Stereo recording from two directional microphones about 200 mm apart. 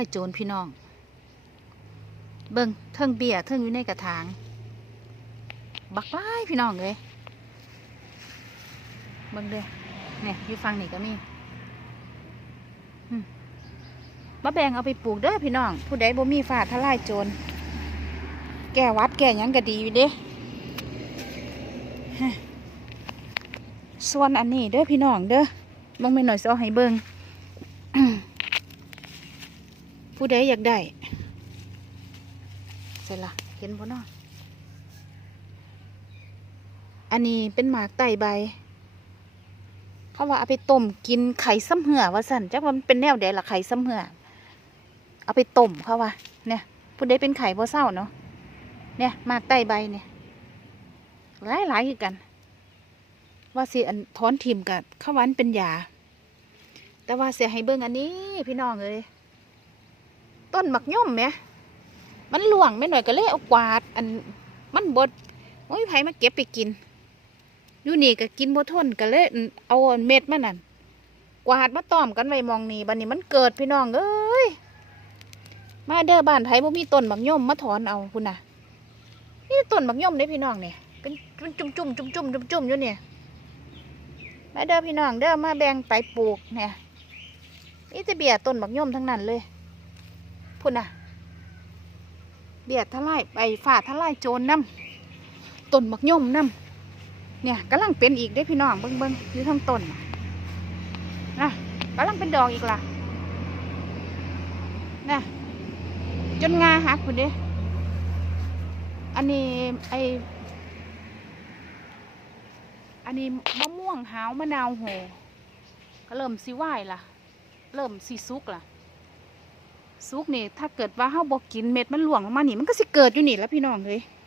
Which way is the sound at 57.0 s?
30° right (ahead or behind).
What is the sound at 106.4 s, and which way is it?
Speech, 15° right (ahead or behind).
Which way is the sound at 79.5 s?
20° right (ahead or behind).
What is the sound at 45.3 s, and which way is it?
Speech, 10° right (ahead or behind).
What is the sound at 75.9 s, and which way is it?
Speech, 25° right (ahead or behind).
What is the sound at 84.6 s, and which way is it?
Speech, 15° right (ahead or behind).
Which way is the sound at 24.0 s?
15° right (ahead or behind).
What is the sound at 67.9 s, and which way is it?
Speech, 50° right (ahead or behind).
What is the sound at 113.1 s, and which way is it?
Speech, centre (ahead or behind).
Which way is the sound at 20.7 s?
50° right (ahead or behind).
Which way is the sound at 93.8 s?
15° right (ahead or behind).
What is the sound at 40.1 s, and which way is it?
A woman's voice, 20° right (ahead or behind).